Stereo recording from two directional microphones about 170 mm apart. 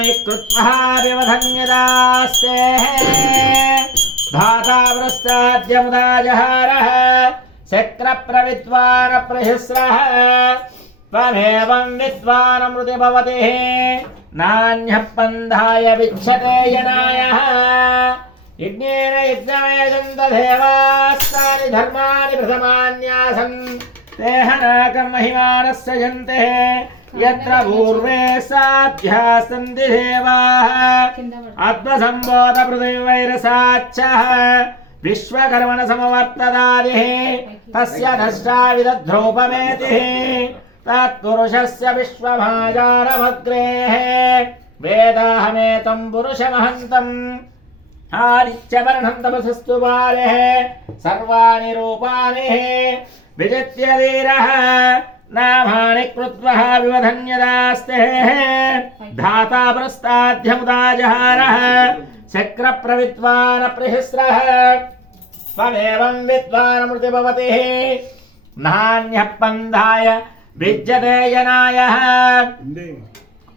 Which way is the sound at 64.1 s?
35° left (ahead or behind).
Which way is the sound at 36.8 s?
20° left (ahead or behind).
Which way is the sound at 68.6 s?
15° left (ahead or behind).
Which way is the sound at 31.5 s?
15° left (ahead or behind).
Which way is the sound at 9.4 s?
35° left (ahead or behind).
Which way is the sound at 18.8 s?
35° left (ahead or behind).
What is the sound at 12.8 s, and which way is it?
Speech, 35° left (ahead or behind).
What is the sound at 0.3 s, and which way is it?
Speech, 20° left (ahead or behind).